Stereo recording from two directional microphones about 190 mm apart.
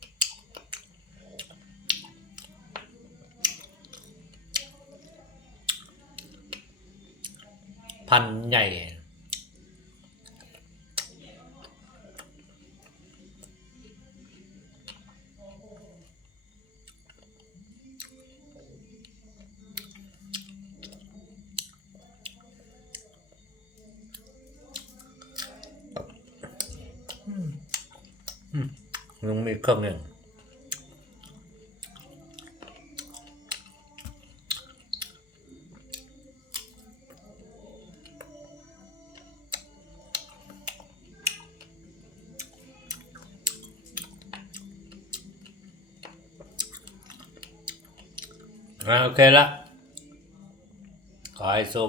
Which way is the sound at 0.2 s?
25° right (ahead or behind).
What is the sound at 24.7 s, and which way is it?
Drip, 20° right (ahead or behind).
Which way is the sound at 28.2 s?
25° right (ahead or behind).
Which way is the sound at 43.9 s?
25° right (ahead or behind).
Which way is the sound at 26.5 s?
25° right (ahead or behind).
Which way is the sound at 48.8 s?
25° right (ahead or behind).